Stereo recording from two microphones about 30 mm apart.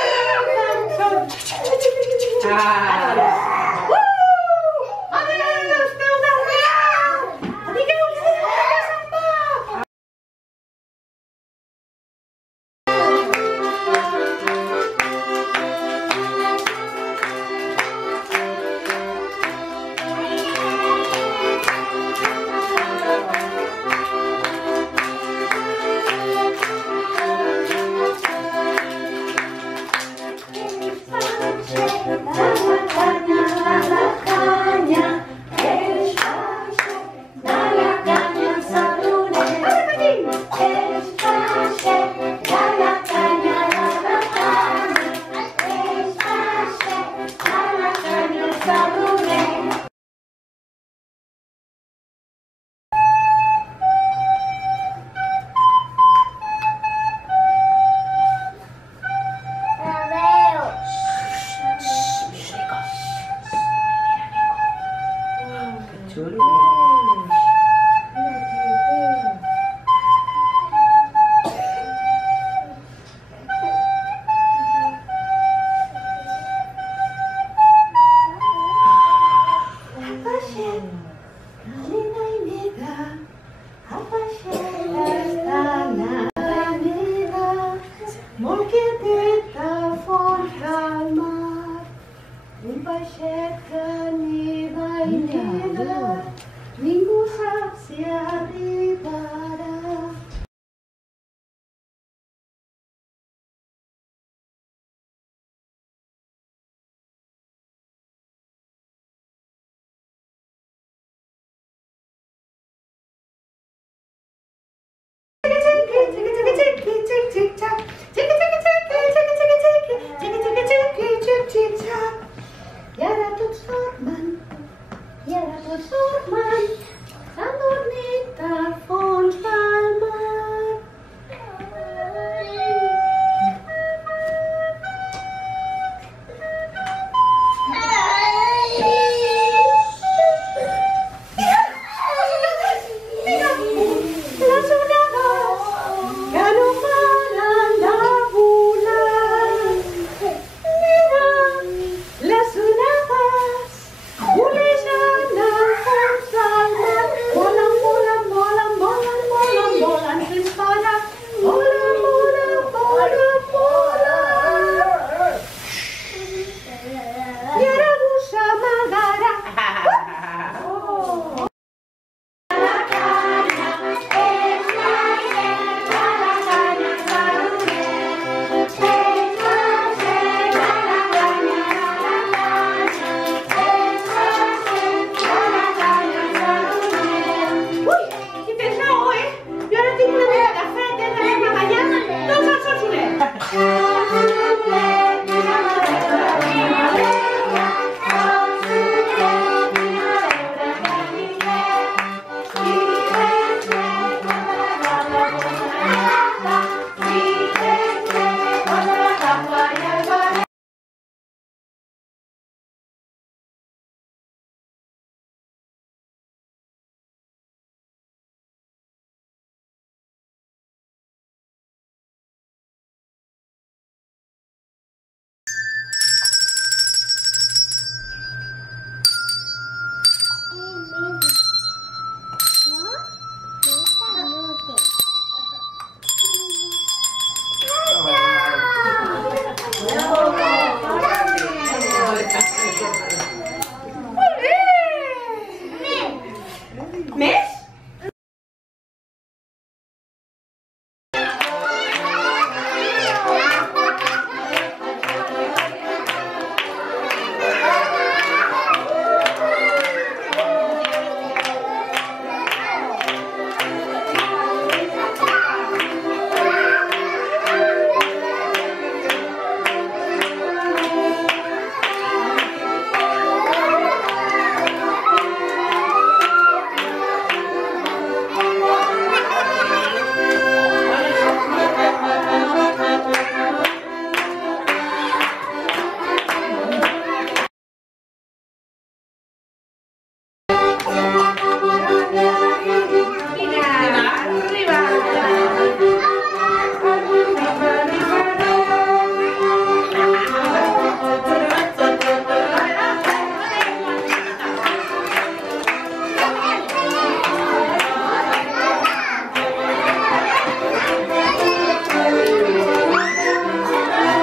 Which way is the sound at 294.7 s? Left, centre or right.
Centre.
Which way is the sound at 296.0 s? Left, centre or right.
Right.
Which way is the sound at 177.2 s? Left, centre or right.
Centre.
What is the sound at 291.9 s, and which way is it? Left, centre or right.
Accordion, centre.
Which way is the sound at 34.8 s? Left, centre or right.
Centre.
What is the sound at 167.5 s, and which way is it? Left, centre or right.
Female singing, centre.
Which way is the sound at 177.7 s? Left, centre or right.
Centre.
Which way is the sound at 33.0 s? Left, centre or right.
Centre.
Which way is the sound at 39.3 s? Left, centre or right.
Centre.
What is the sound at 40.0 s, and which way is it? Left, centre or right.
Music, centre.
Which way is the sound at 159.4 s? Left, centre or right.
Centre.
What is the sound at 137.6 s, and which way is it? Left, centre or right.
Music, centre.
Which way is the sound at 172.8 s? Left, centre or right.
Centre.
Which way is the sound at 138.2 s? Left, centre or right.
Centre.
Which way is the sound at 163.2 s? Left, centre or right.
Centre.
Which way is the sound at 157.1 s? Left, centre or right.
Centre.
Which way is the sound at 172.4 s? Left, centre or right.
Centre.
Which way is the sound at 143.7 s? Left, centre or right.
Centre.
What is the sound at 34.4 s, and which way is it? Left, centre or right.
Child singing, centre.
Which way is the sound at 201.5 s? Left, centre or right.
Centre.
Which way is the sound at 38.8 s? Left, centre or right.
Centre.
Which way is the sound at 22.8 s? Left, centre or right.
Centre.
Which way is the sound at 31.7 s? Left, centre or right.
Centre.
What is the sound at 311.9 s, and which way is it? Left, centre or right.
Music, centre.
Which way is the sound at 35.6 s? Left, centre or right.
Centre.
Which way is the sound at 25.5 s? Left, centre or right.
Centre.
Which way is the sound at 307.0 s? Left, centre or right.
Centre.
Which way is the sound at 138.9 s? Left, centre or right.
Centre.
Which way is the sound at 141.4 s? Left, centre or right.
Centre.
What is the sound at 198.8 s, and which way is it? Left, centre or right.
Music, centre.